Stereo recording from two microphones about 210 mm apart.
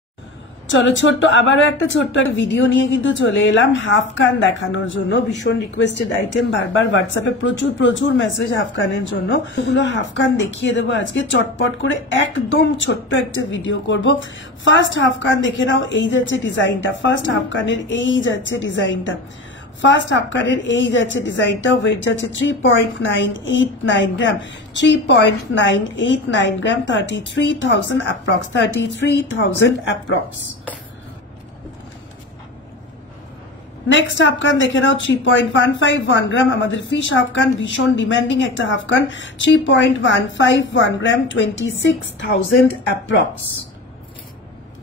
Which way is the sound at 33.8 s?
65° left (ahead or behind).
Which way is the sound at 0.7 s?
60° left (ahead or behind).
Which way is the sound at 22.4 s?
60° left (ahead or behind).